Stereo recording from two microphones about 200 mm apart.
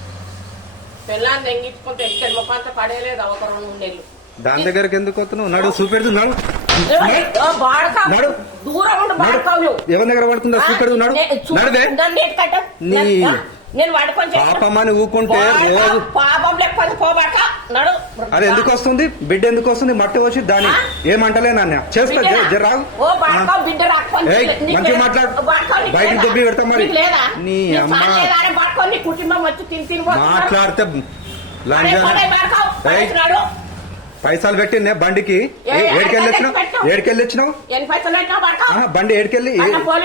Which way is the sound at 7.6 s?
10° right (ahead or behind).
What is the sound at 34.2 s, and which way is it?
Speech, 60° left (ahead or behind).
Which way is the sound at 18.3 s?
55° left (ahead or behind).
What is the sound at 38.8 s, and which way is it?
Speech, 50° left (ahead or behind).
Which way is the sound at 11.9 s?
20° right (ahead or behind).